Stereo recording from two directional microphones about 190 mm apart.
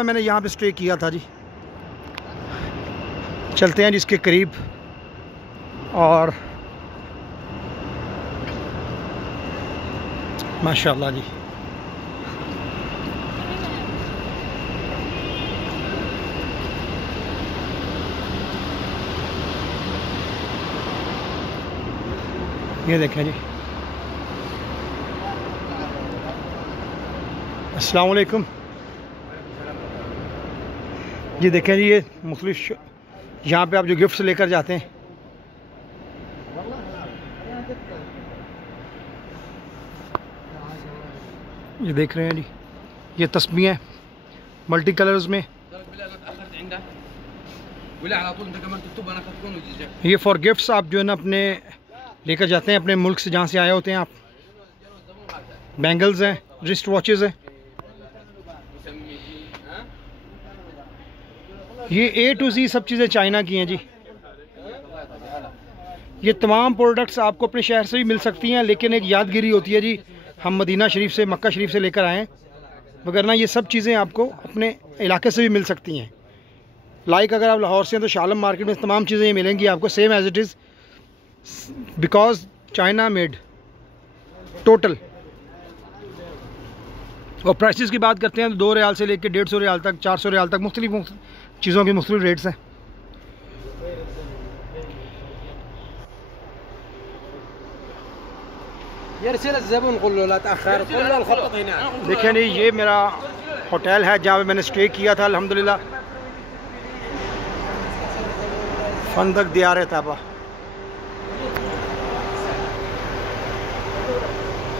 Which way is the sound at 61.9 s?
5° right (ahead or behind).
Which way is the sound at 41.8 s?
10° right (ahead or behind).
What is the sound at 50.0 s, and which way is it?
Speech, centre (ahead or behind).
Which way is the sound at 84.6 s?
5° left (ahead or behind).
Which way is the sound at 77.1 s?
Centre (ahead or behind).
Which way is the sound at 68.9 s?
5° right (ahead or behind).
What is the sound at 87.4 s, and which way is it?
Speech, 5° right (ahead or behind).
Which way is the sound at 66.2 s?
10° right (ahead or behind).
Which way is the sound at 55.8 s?
Centre (ahead or behind).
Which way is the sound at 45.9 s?
40° right (ahead or behind).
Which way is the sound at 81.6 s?
Centre (ahead or behind).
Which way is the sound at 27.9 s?
10° right (ahead or behind).